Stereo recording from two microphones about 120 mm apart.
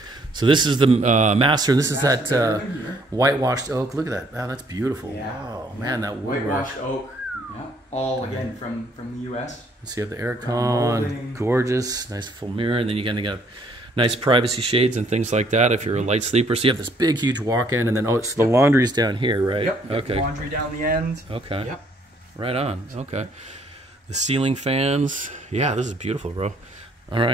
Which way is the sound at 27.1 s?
45° right (ahead or behind).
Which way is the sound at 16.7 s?
35° right (ahead or behind).